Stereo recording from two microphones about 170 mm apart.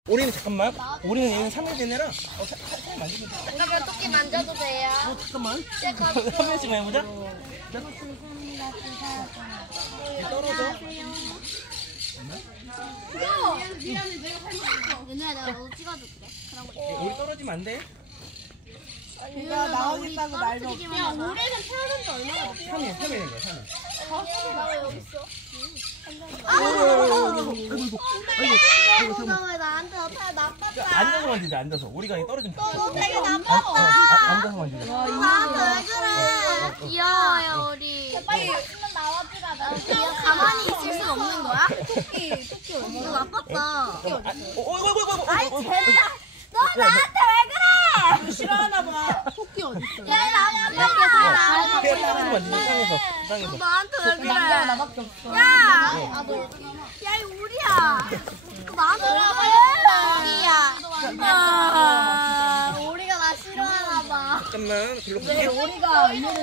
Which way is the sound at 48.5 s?
35° right (ahead or behind).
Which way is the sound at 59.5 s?
15° right (ahead or behind).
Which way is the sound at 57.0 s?
15° right (ahead or behind).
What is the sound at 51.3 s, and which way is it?
Speech, 30° right (ahead or behind).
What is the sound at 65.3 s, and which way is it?
Speech, 35° right (ahead or behind).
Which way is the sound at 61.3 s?
25° right (ahead or behind).